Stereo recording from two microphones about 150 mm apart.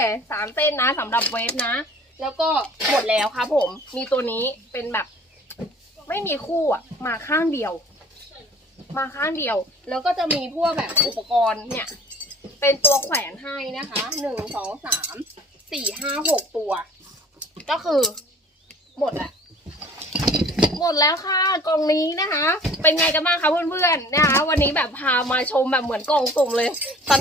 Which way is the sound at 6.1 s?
15° left (ahead or behind).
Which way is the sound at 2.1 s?
5° right (ahead or behind).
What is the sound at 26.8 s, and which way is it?
Speech, 10° right (ahead or behind).